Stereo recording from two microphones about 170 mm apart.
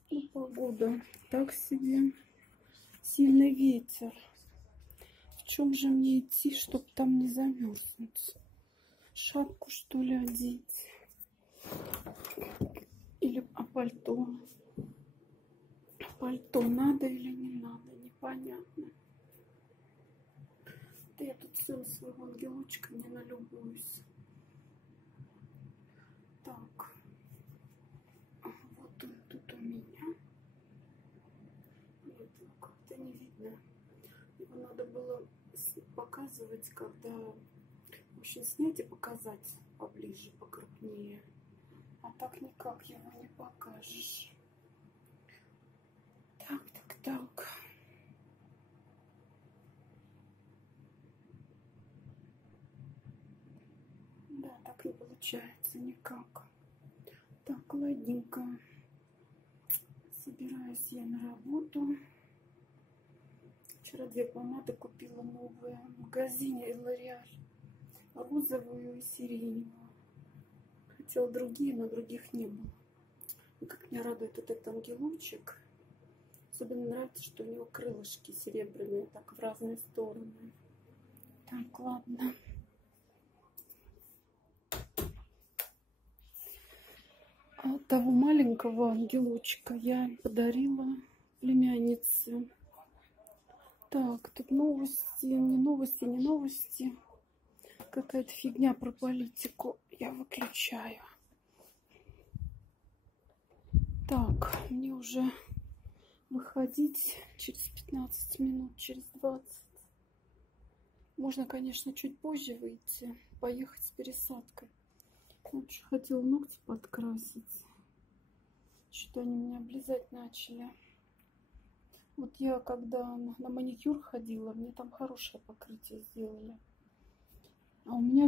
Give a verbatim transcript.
Погода так себе. Сильный ветер. В чем же мне идти, чтобы там не замерзнуть? Шапку, что ли, одеть? Или а пальто? Пальто надо или не надо? Непонятно. Да я тут сына своего ангелочка не налюбуюсь. Так. Вот он тут у меня. Нет, как-то не видно. Его надо было показывать, когда... В общем, снять и показать поближе, покрупнее. А так никак его не покажешь. Так, так, так. Да, так не получается никак. Так, ладненько. Собираюсь я на работу. Вчера две помады купила новые в магазине L'Oréal. Розовую и сиреневую. Хотела другие, но других не было. И как меня радует вот этот ангелочек. Особенно нравится, что у него крылышки серебряные, так в разные стороны. Так, ладно. А того маленького ангелочка я подарила племяннице. Так, тут новости, не новости, не новости. Какая-то фигня про политику. Я выключаю. Так, мне уже выходить через пятнадцать минут, через двадцать. Можно, конечно, чуть позже выйти, поехать с пересадкой. Лучше хотела ногти подкрасить. Что-то они меня облизать начали. Вот я, когда на маникюр ходила, мне там хорошее покрытие сделали. А у меня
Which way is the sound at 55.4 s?
15° right (ahead or behind).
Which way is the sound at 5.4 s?
30° right (ahead or behind).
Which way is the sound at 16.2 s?
15° right (ahead or behind).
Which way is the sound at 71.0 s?
20° right (ahead or behind).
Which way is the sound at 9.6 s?
40° right (ahead or behind).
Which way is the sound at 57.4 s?
10° right (ahead or behind).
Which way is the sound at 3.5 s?
Centre (ahead or behind).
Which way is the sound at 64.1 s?
15° right (ahead or behind).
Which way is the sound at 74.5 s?
20° right (ahead or behind).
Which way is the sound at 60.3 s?
15° right (ahead or behind).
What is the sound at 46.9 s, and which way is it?
Beatboxing, 15° right (ahead or behind).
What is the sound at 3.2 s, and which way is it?
A woman's voice, 15° right (ahead or behind).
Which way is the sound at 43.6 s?
15° right (ahead or behind).